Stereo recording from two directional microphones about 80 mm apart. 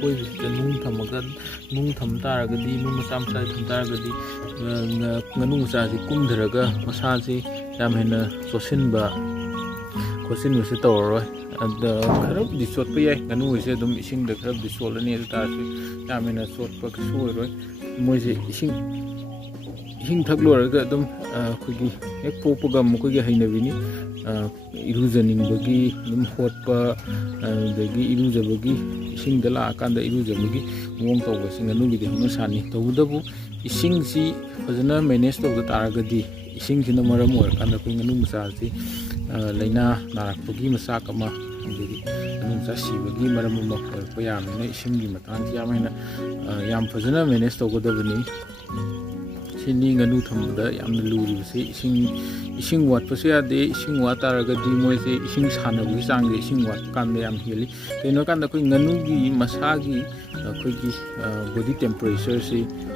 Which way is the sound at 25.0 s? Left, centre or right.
Centre.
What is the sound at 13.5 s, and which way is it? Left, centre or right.
Speech, centre.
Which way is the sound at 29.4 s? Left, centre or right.
Centre.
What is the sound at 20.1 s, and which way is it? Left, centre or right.
Speech, centre.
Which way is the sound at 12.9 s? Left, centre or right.
Centre.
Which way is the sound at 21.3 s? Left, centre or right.
Centre.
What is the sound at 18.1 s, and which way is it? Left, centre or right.
Speech, left.